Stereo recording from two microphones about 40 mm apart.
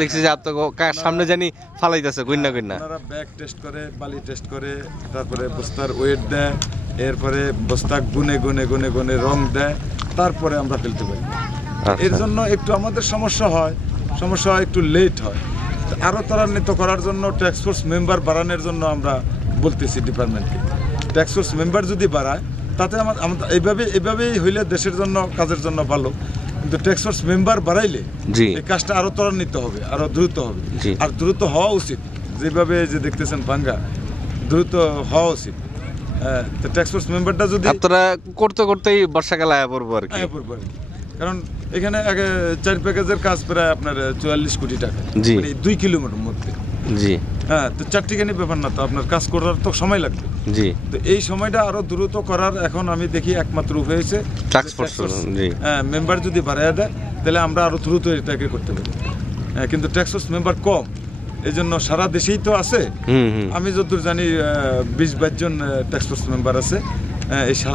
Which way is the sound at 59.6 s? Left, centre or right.
Left.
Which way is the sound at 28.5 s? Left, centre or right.
Left.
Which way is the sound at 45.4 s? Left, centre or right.
Left.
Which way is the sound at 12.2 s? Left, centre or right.
Left.